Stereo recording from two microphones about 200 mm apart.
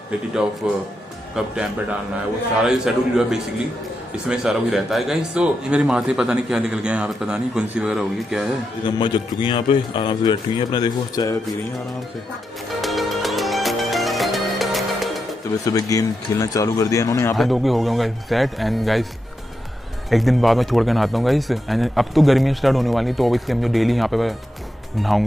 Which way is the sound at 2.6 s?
5° right (ahead or behind).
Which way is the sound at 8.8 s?
25° left (ahead or behind).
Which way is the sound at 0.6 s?
5° right (ahead or behind).